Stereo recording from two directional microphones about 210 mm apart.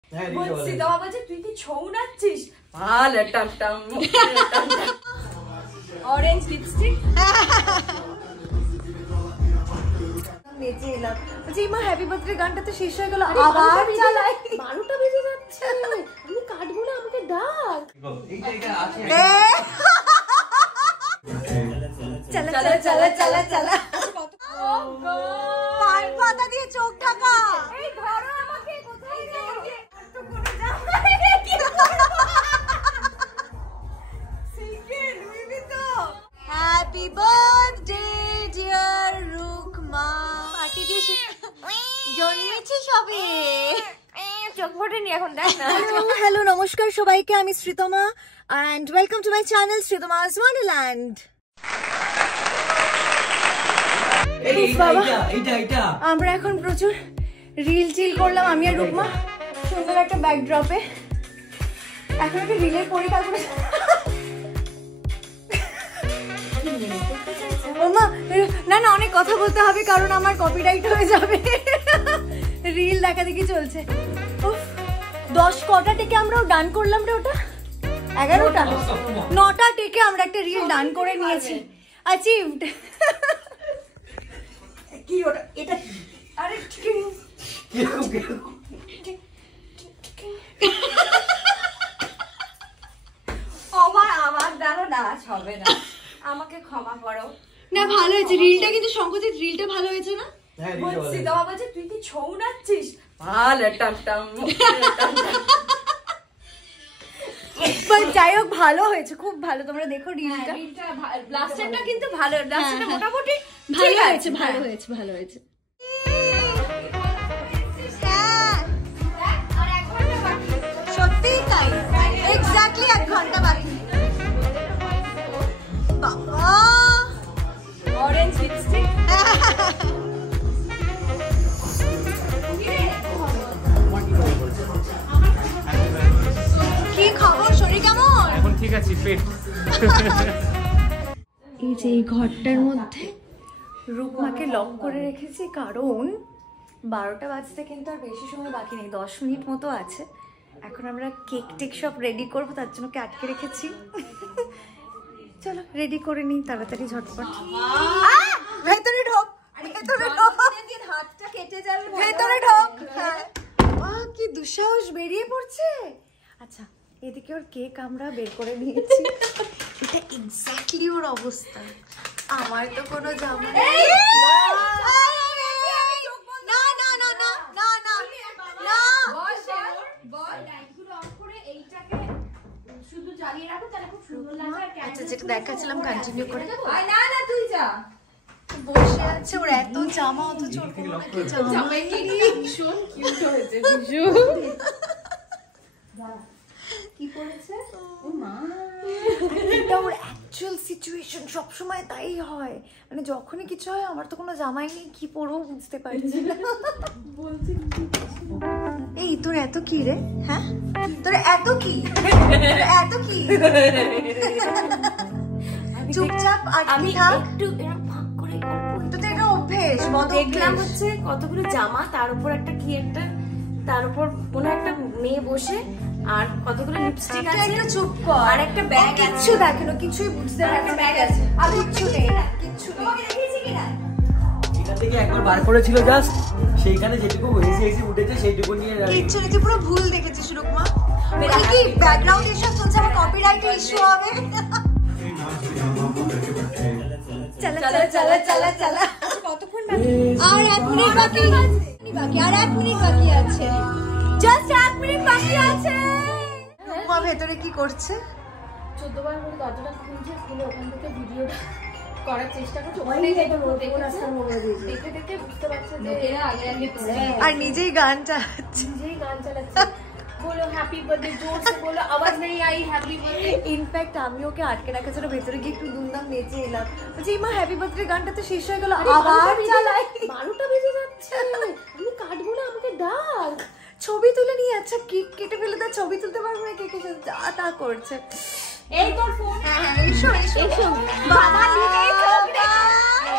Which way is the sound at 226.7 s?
Centre (ahead or behind).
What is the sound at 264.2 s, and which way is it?
A woman's voice, 10° left (ahead or behind).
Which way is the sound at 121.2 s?
20° left (ahead or behind).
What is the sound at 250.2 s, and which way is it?
Music, 25° right (ahead or behind).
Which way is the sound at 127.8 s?
Centre (ahead or behind).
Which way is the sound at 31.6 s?
20° left (ahead or behind).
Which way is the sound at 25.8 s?
5° left (ahead or behind).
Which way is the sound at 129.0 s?
20° left (ahead or behind).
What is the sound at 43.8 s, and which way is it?
Baby cry, 5° left (ahead or behind).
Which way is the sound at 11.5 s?
Centre (ahead or behind).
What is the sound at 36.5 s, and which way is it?
Child singing, 20° left (ahead or behind).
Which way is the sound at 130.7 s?
Centre (ahead or behind).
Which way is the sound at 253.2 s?
Centre (ahead or behind).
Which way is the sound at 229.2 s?
5° left (ahead or behind).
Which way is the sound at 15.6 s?
Centre (ahead or behind).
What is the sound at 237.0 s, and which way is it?
Music, centre (ahead or behind).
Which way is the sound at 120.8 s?
Centre (ahead or behind).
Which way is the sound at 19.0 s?
15° left (ahead or behind).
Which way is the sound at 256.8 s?
15° left (ahead or behind).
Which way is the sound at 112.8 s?
Centre (ahead or behind).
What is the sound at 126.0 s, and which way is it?
Music, 15° left (ahead or behind).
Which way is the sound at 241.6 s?
20° left (ahead or behind).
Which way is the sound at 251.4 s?
25° right (ahead or behind).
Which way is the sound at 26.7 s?
20° left (ahead or behind).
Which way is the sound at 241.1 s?
Centre (ahead or behind).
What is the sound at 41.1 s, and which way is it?
Baby cry, 5° left (ahead or behind).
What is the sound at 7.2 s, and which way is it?
Music, 20° left (ahead or behind).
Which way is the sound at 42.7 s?
20° left (ahead or behind).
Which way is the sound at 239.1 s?
30° left (ahead or behind).